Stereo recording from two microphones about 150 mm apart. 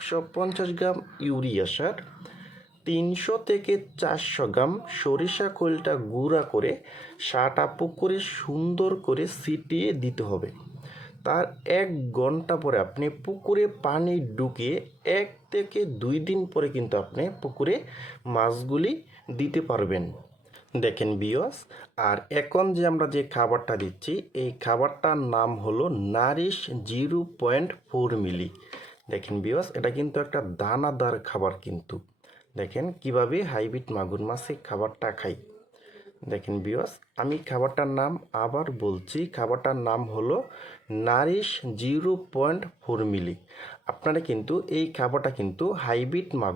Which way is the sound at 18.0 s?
45° left (ahead or behind).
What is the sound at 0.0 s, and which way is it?
Speech, 40° left (ahead or behind).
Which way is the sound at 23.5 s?
45° left (ahead or behind).